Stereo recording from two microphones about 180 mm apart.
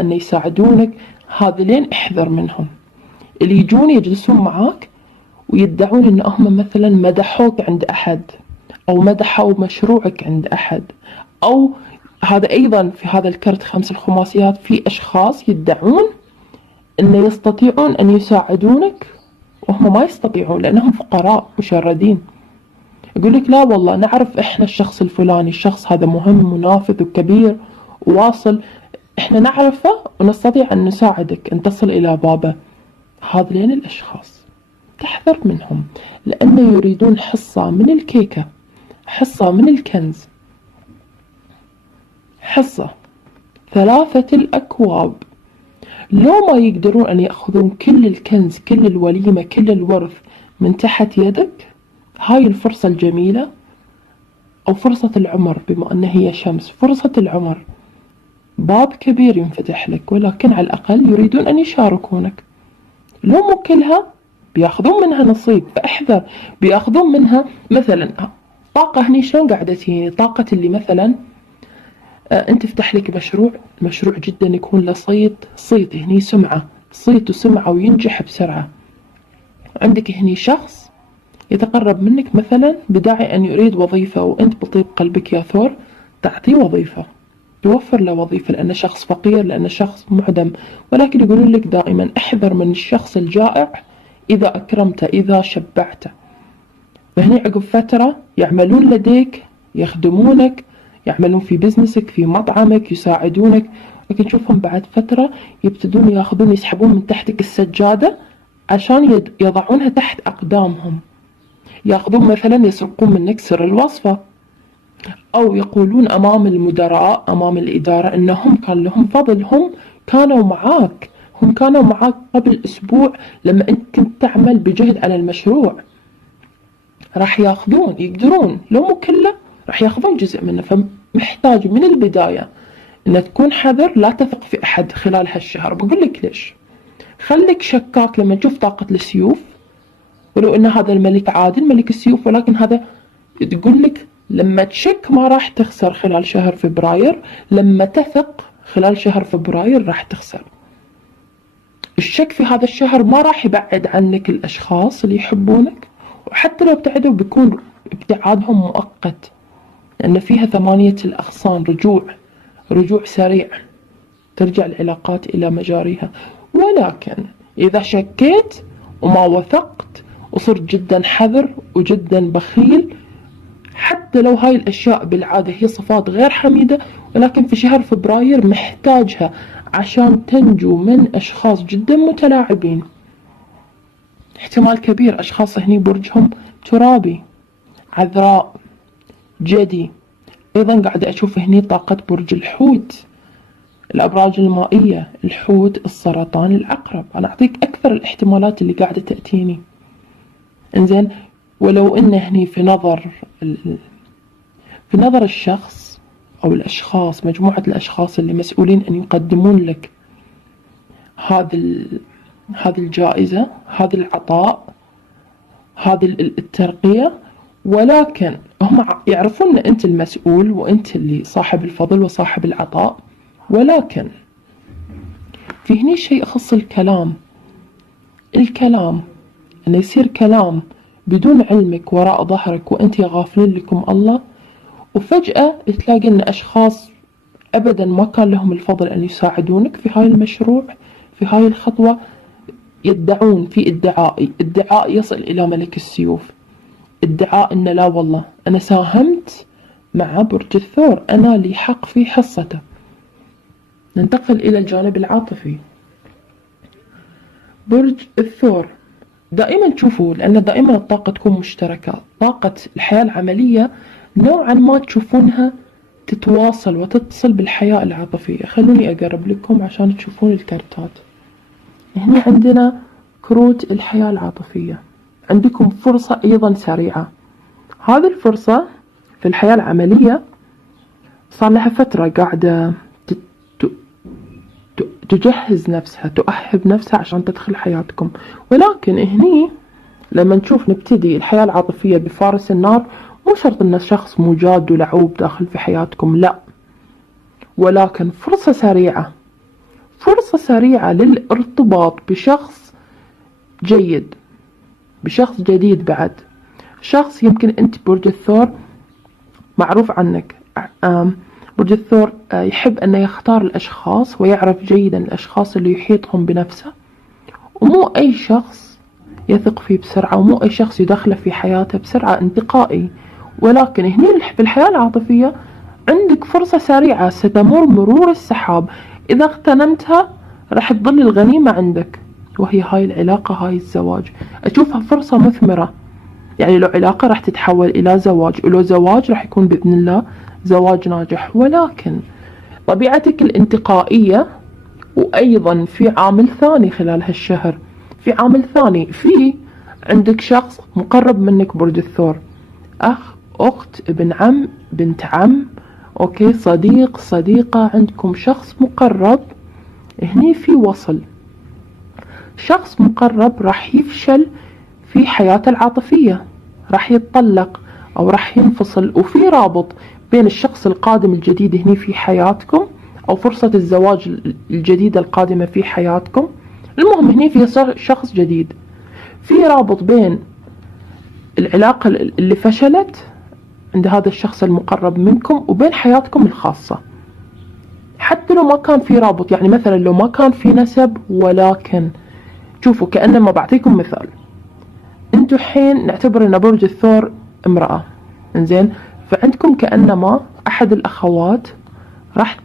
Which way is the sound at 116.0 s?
35° left (ahead or behind).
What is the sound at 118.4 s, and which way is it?
Speech, 40° left (ahead or behind).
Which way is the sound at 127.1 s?
50° left (ahead or behind).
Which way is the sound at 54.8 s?
25° left (ahead or behind).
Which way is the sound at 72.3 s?
45° left (ahead or behind).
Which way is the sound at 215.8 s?
45° left (ahead or behind).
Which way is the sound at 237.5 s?
35° left (ahead or behind).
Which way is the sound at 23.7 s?
40° left (ahead or behind).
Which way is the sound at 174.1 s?
50° left (ahead or behind).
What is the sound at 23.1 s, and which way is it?
Speech, 40° left (ahead or behind).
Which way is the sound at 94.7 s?
45° left (ahead or behind).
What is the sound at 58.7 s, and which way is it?
Speech, 40° left (ahead or behind).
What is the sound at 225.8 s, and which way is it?
Speech, 40° left (ahead or behind).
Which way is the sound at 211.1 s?
45° left (ahead or behind).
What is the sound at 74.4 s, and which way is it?
Speech, 40° left (ahead or behind).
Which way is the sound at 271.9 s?
20° left (ahead or behind).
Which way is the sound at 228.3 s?
40° left (ahead or behind).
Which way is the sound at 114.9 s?
50° left (ahead or behind).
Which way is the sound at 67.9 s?
50° left (ahead or behind).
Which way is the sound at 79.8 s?
45° left (ahead or behind).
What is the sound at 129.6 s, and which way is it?
Speech, 55° left (ahead or behind).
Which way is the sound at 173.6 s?
60° left (ahead or behind).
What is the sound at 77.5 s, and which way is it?
Speech, 40° left (ahead or behind).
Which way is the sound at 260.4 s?
50° left (ahead or behind).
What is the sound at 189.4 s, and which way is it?
Speech, 35° left (ahead or behind).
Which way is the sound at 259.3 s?
65° left (ahead or behind).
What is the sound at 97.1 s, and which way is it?
Speech, 45° left (ahead or behind).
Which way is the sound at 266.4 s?
55° left (ahead or behind).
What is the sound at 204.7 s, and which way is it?
Speech, 45° left (ahead or behind).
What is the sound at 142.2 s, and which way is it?
Speech, 45° left (ahead or behind).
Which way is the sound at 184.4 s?
50° left (ahead or behind).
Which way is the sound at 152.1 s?
50° left (ahead or behind).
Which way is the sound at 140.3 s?
50° left (ahead or behind).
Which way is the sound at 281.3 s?
10° left (ahead or behind).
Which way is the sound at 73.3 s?
55° left (ahead or behind).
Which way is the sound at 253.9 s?
75° left (ahead or behind).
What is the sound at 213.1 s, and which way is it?
Speech, 45° left (ahead or behind).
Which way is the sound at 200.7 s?
45° left (ahead or behind).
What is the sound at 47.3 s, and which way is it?
Speech, 35° left (ahead or behind).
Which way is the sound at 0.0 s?
40° left (ahead or behind).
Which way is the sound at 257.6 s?
75° left (ahead or behind).